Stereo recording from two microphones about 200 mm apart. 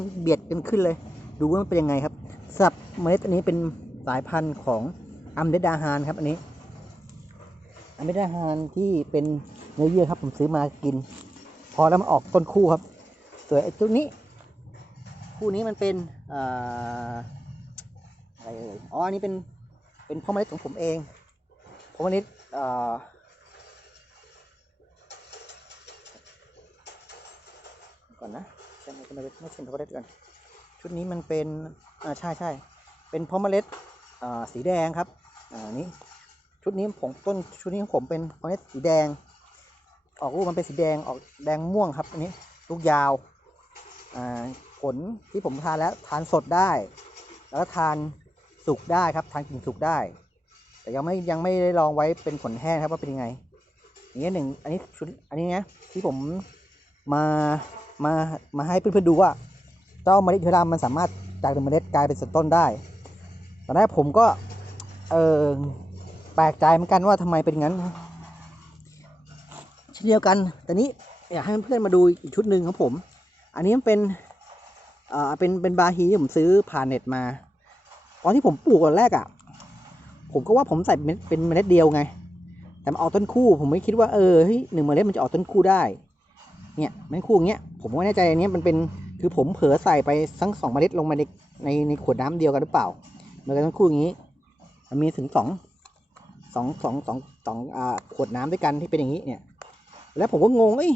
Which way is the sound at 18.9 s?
Centre (ahead or behind).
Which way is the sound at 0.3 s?
15° left (ahead or behind).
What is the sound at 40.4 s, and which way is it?
Speech, 10° left (ahead or behind).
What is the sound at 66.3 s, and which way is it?
A woman's voice, 5° left (ahead or behind).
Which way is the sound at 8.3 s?
25° right (ahead or behind).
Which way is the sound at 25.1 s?
60° left (ahead or behind).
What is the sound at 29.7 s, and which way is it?
Speech, centre (ahead or behind).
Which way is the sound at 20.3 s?
5° left (ahead or behind).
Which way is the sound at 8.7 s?
40° right (ahead or behind).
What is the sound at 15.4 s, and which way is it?
Speech, 5° left (ahead or behind).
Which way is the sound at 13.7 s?
10° left (ahead or behind).